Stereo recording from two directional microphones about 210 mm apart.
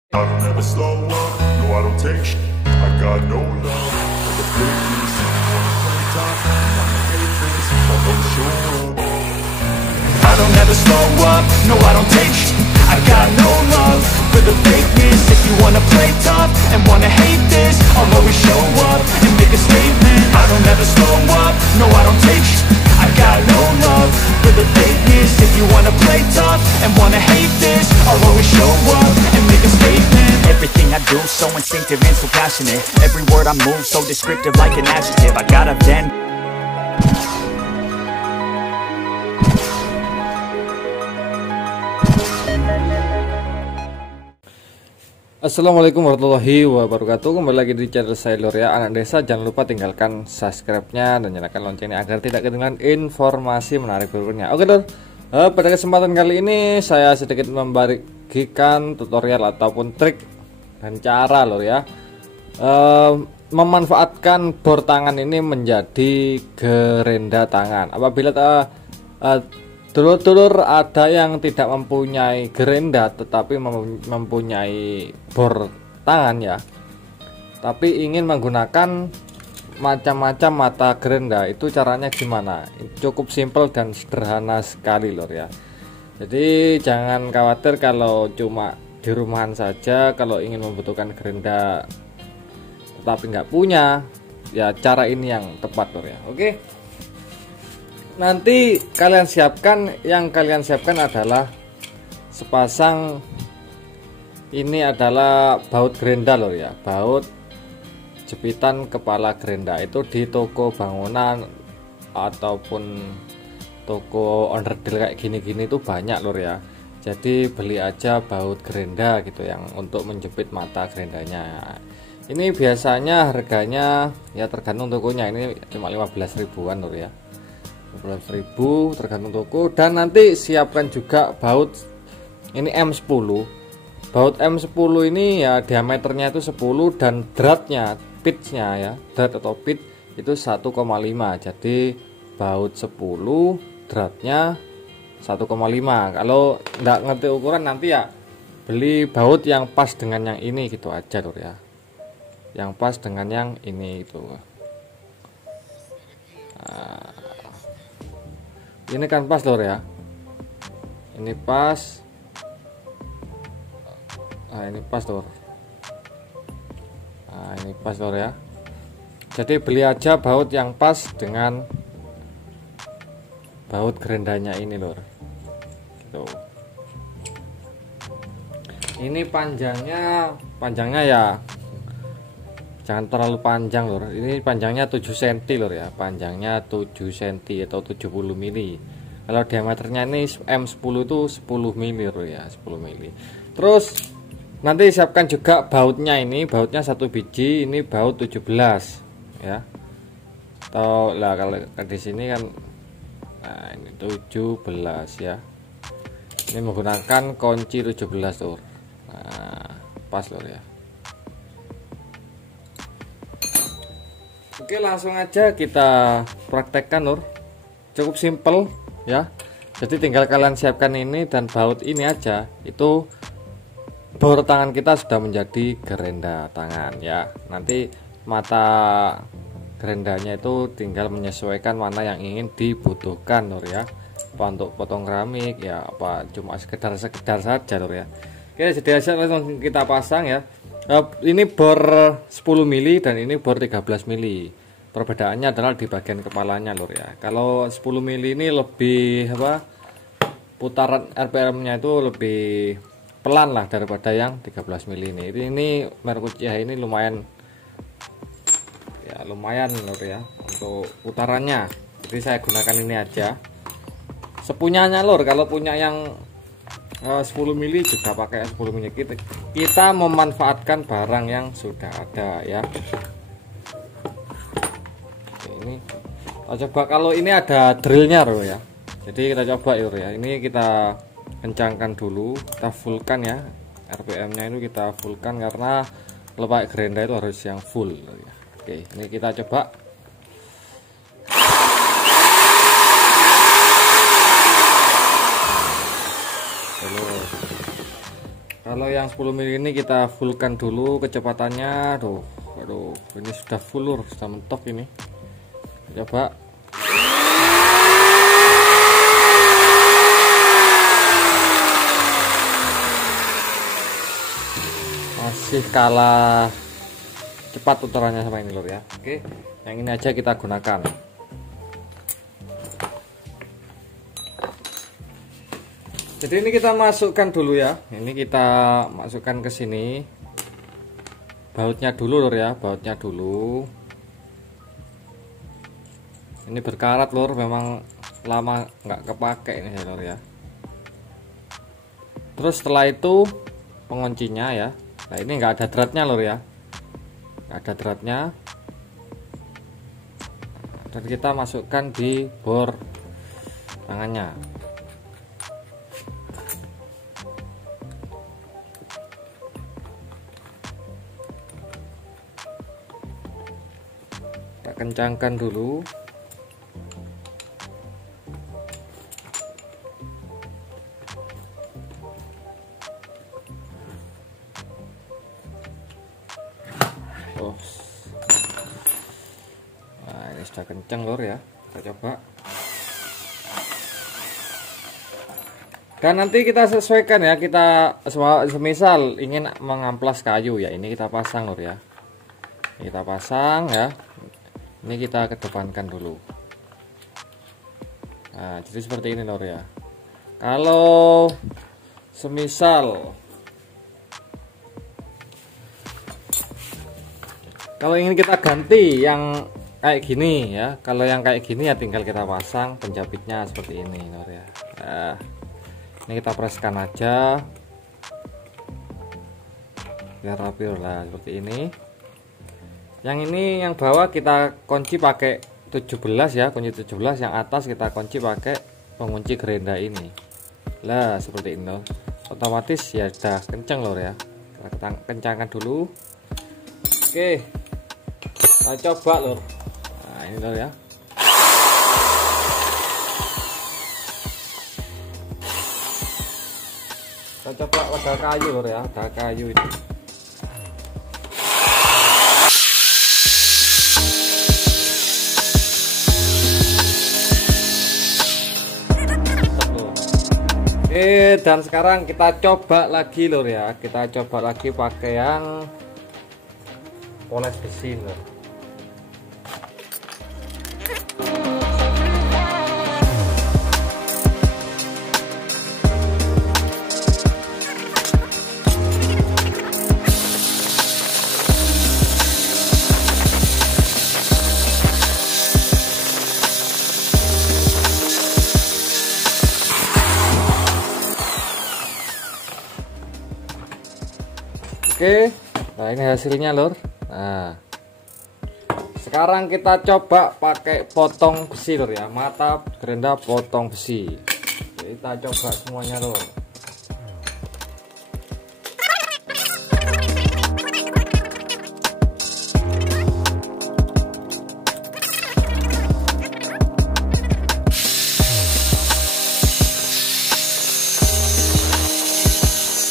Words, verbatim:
I don't ever slow up, no I don't take sh**. I got no love for the fakeness. Wanna play top, wanna hate things, I don't show up. I don't ever slow up, no I don't take sh**. I got no love for the fakeness. If you wanna play tough and wanna hate this, I'll always show up and make a statement. I don't ever slow up, no I don't take sh**. I got no love for the fakeness. If you wanna play tough and wanna hate this, I'll always show up and make a statement. Everything I do so instinctive and so passionate. Every word I move so descriptive like an adjective. I got a den. Assalamualaikum warahmatullahi wabarakatuh. Kembali lagi di channel saya Loria Anak Desa. Jangan lupa tinggalkan subscribe-nya dan nyalakan loncengnya agar tidak ketinggalan informasi menarik berikutnya. Oke Lur, uh, pada kesempatan kali ini saya sedikit membagikan tutorial ataupun trik dan cara Lur ya, uh, memanfaatkan bor tangan ini menjadi gerenda tangan. Apabila uh, uh, dulur-dulur ada yang tidak mempunyai gerenda tetapi mempunyai bor tangan ya, tapi ingin menggunakan macam-macam mata gerenda, itu caranya gimana? Cukup simpel dan sederhana sekali Lur ya. Jadi jangan khawatir kalau cuma di rumahan saja kalau ingin membutuhkan gerenda tetapi nggak punya, ya cara ini yang tepat Lur ya. Oke, nanti kalian siapkan, yang kalian siapkan adalah sepasang, ini adalah baut gerenda Lur ya, baut jepitan kepala gerenda. Itu di toko bangunan ataupun toko onderdil kayak gini-gini itu banyak Lur ya. Jadi beli aja baut gerenda gitu yang untuk menjepit mata gerendanya. Ini biasanya harganya ya tergantung tokonya, ini cuma lima belas ribuan Lur ya, lima belas ribu tergantung toko. Dan nanti siapkan juga baut ini M sepuluh. Baut M sepuluh ini ya diameternya itu sepuluh dan dratnya, pitchnya ya, drat atau pitch itu satu koma lima. Jadi baut sepuluh, dratnya satu koma lima. Kalau nggak ngerti ukuran nanti ya beli baut yang pas dengan yang ini gitu aja Lur ya, yang pas dengan yang ini itu. Nah, ini kan pas Lur ya, ini pas. Nah ini pas Lur, nah ini pas Lur ya. Jadi beli aja baut yang pas dengan baut gerendanya ini Lur gitu. Ini panjangnya panjangnya ya jangan terlalu panjang Lur. Ini panjangnya tujuh sentimeter Lur ya, panjangnya tujuh sentimeter atau tujuh puluh milimeter. Kalau diameternya ini M sepuluh itu sepuluh milimeter Lur ya, sepuluh milimeter. Terus nanti siapkan juga bautnya, ini bautnya satu biji, ini baut tujuh belas ya. Atau lah kalau di sini kan, nah ini tujuh belas ya. Ini menggunakan kunci tujuh belas Lur. Nah, pas Lur ya. Oke, langsung aja kita praktekkan Lur. Cukup simple ya. Jadi tinggal kalian siapkan ini dan baut ini aja, itu bor tangan kita sudah menjadi gerenda tangan ya. Nanti mata gerendanya itu tinggal menyesuaikan mana yang ingin dibutuhkan Lur ya. Apa untuk potong keramik ya, apa cuma sekedar-sekedar saja Lur ya. Oke, jadi hasil langsung kita pasang ya. Ini bor sepuluh milimeter dan ini bor tiga belas milimeter. Perbedaannya adalah di bagian kepalanya Lur ya. Kalau sepuluh milimeter ini lebih apa, putaran R P M-nya itu lebih pelan lah daripada yang tiga belas milimeter ini. Ini merek Uchiha ini lumayan ya, lumayan Lur ya untuk putarannya. Jadi saya gunakan ini aja. Sepunyanya Lur, kalau punya yang uh, sepuluh milimeter juga pakai sepuluh milimeter. Kita, kita memanfaatkan barang yang sudah ada ya. Oke, ini kita coba, kalau ini ada drillnya bro ya. Jadi kita coba yuk ya. Ini kita kencangkan dulu, kita fullkan ya. R P M nya itu kita fullkan karena kalau pakai gerenda itu harus yang full ya. Oke, ini kita coba. Kalau yang sepuluh mili ini kita fullkan dulu kecepatannya. Tuh, aduh, ini sudah full lur, sudah mentok ini. Coba. Masih kalah cepat putarannya sama ini lur ya. Oke, yang ini aja kita gunakan. Jadi ini kita masukkan dulu ya. Ini kita masukkan ke sini. Bautnya dulu lur ya, bautnya dulu. Ini berkarat lur, memang lama nggak kepake ini ya lur ya. Terus setelah itu penguncinya ya. Nah ini nggak ada dratnya lur ya, nggak ada dratnya. Dan kita masukkan di bor tangannya. Kita kencangkan dulu. Oh. Nah, ini sudah kencang lor ya. Kita coba. Dan nanti kita sesuaikan ya. Kita semisal ingin mengamplas kayu ya, ini kita pasang lor ya. Ini kita pasang ya. Ini kita kedepankan dulu. Nah, jadi seperti ini lor ya. Kalau semisal kalau ingin kita ganti yang kayak gini ya, kalau yang kayak gini ya tinggal kita pasang penjepitnya seperti ini lor ya. Nah, ini kita preskan aja biar rapi lah seperti ini. Yang ini yang bawah kita kunci pakai tujuh belas ya, kunci tujuh belas. Yang atas kita kunci pakai pengunci gerenda ini. Lah seperti ini loh. Otomatis ya udah kenceng lor ya. Kita kencangkan dulu. Oke, kita coba lor. Nah ini lor ya. Kita coba wadah kayu lor ya, wadah kayu ini. Oke, dan sekarang kita coba lagi lor ya. Kita coba lagi pakai yang poles besi lor. Oke, nah ini hasilnya lor. Nah, sekarang kita coba pakai potong besi lor ya, mata gerenda potong besi. Kita coba semuanya lor.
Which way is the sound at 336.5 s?
30° left (ahead or behind).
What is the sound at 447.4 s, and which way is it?
Cutlery, 25° left (ahead or behind).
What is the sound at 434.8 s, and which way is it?
Speech, 30° left (ahead or behind).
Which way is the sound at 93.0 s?
30° left (ahead or behind).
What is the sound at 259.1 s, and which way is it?
Speech, 35° left (ahead or behind).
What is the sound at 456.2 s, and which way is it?
Music, centre (ahead or behind).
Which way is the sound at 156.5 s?
30° left (ahead or behind).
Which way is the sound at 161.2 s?
25° left (ahead or behind).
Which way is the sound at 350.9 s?
35° left (ahead or behind).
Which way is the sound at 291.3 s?
10° left (ahead or behind).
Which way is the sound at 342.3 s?
30° left (ahead or behind).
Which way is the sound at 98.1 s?
30° left (ahead or behind).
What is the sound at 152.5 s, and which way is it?
Speech, 25° left (ahead or behind).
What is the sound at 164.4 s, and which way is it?
Speech, 25° left (ahead or behind).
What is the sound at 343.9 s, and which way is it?
Speech, 30° left (ahead or behind).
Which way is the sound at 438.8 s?
30° left (ahead or behind).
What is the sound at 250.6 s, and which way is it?
A man's voice, 30° left (ahead or behind).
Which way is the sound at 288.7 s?
25° left (ahead or behind).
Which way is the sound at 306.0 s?
25° left (ahead or behind).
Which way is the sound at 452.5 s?
5° left (ahead or behind).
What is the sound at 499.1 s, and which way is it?
Speech, 20° left (ahead or behind).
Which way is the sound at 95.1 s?
25° left (ahead or behind).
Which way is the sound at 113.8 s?
25° left (ahead or behind).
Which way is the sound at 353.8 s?
30° left (ahead or behind).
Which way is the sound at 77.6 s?
20° left (ahead or behind).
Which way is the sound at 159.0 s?
30° left (ahead or behind).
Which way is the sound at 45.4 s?
30° left (ahead or behind).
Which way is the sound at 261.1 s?
35° left (ahead or behind).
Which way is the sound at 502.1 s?
35° left (ahead or behind).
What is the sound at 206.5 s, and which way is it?
Speech, 25° left (ahead or behind).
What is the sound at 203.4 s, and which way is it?
Speech, 30° left (ahead or behind).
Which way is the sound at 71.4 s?
25° left (ahead or behind).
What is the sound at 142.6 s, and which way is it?
Speech, 25° left (ahead or behind).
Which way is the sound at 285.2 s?
30° left (ahead or behind).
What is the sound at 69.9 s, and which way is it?
Speech, 20° left (ahead or behind).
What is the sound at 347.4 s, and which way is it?
Speech, 30° left (ahead or behind).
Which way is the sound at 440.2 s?
25° left (ahead or behind).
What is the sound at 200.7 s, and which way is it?
Speech, 30° left (ahead or behind).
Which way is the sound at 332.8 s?
30° left (ahead or behind).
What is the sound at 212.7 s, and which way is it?
Music, centre (ahead or behind).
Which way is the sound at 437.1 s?
30° left (ahead or behind).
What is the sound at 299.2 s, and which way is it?
Speech, 35° left (ahead or behind).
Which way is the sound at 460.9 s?
30° left (ahead or behind).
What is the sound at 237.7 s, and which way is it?
A man's voice, 35° left (ahead or behind).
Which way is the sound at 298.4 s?
40° left (ahead or behind).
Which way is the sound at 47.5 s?
30° left (ahead or behind).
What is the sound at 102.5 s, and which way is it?
Speech, 30° left (ahead or behind).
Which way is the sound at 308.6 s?
5° right (ahead or behind).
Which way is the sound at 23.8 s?
Centre (ahead or behind).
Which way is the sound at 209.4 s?
25° left (ahead or behind).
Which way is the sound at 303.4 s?
35° left (ahead or behind).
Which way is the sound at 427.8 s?
25° left (ahead or behind).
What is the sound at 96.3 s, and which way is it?
Speech, 35° left (ahead or behind).